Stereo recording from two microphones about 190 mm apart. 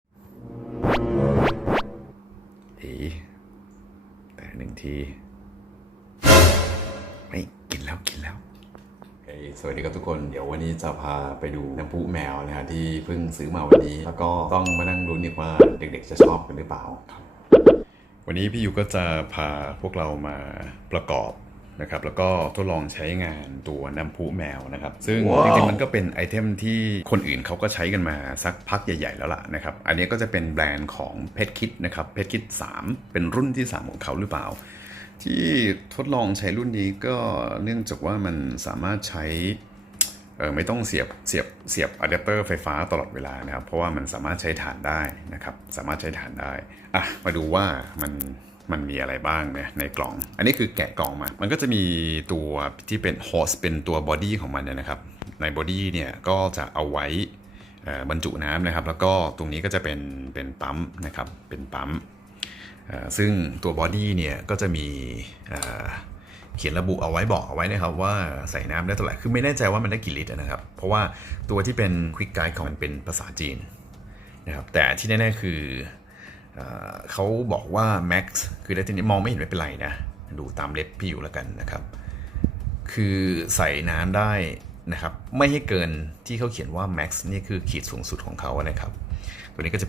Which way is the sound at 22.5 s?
10° right (ahead or behind).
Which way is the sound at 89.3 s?
5° right (ahead or behind).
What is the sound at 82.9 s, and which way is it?
Speech, 5° right (ahead or behind).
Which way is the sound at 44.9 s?
10° right (ahead or behind).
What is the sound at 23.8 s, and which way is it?
Speech, centre (ahead or behind).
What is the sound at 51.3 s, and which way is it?
Speech, 5° right (ahead or behind).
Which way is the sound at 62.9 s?
10° right (ahead or behind).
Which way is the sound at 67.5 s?
5° right (ahead or behind).